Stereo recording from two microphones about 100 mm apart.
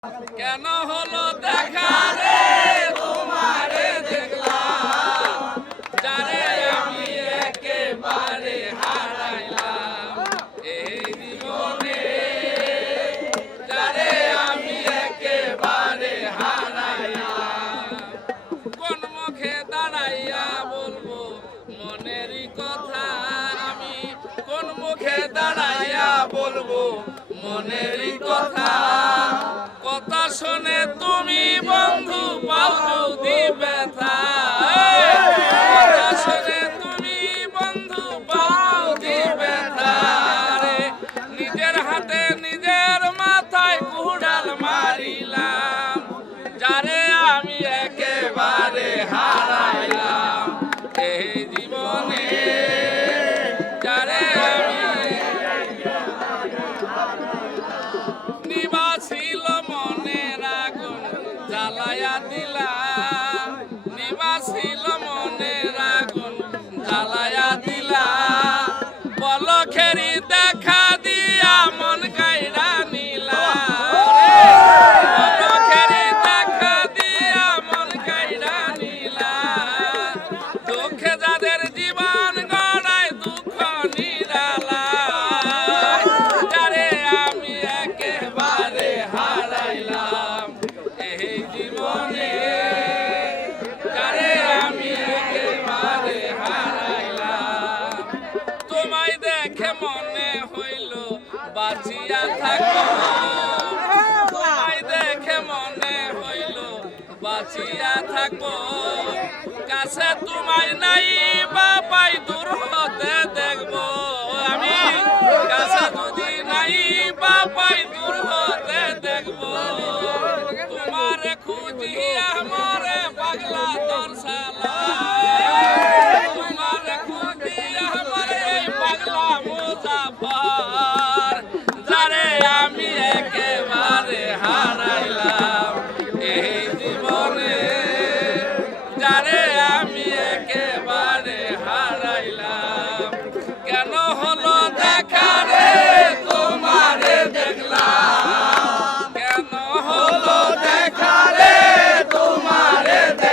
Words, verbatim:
কেন হলো দেখা রে তোমারে দেখলাম, যারে আমি একেবারে হারাইলাম এই জীবনে, যারে আমি একেবারে হারাইলাম। কোন মুখে দাঁড়াইয়া বলবো মনেরই কথা, আমি কোন মুখে দাঁড়াইয়া বলবো মনেরই কথা। কথা শুনে তুমি বন্ধু পাও যদি ব্যথা, কথা শুনে তুমি বন্ধু পাও যদি ব্যথা রে, নিজের হাতে নিজের মাথায় কুড়াল মারিলাম, যারে আমি একেবারে হারাইলাম এই জীবনে, যারে আমি নিবাসিল মনের আগুন জ্বালায়া দিলা, নিবাসিল মনের আগুন জ্বালায়া দিলা, পলকেরি দেখা দিয়া মন কাইরা নিলা, পলকেরি দেখা দিয়া মন কাইরা নিলা, দুঃখে যাদের জীবন গড়ায় দুঃখ নিরালা, যারে আমি একেবারে হারাইলাম এই জীবনে, যারে আমি একেবারে হারাইলাম। তোমায় দেখে মনে হইল বাঁচিয়া থাকো, তোমায় দেখে মনে হইল বাঁচিয়া থাকো, কাছে তোমায় নাই বাপাই দূর হতে দেখবো আমি, কাছে যদি নাই বাপাই দূর হতে দেখবো, তোমারে খুঁজিয়া মরে পাগলা তোর শালা, তোমারে খুঁজিয়া মরে পাগলা মুজাফর, যারে আমি একেবারে হারাইলাম এই জীবনে, যারে আমি একেবারে হারাইলাম। কেন হলো দেখা রে তোমারে দেখলাম, কেন হলো দেখা রে তোমারে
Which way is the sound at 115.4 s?
Centre (ahead or behind).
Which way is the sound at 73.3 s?
5° left (ahead or behind).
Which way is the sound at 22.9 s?
5° left (ahead or behind).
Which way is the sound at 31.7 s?
Centre (ahead or behind).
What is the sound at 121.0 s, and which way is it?
Music, 5° left (ahead or behind).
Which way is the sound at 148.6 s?
5° left (ahead or behind).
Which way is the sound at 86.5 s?
5° left (ahead or behind).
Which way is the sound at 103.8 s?
30° right (ahead or behind).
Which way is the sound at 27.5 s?
Centre (ahead or behind).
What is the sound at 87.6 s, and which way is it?
Music, 5° left (ahead or behind).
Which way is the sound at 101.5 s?
5° left (ahead or behind).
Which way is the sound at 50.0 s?
10° left (ahead or behind).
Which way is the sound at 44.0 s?
5° left (ahead or behind).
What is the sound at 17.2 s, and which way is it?
Music, 10° left (ahead or behind).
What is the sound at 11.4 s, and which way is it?
Chant, 10° left (ahead or behind).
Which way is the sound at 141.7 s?
5° left (ahead or behind).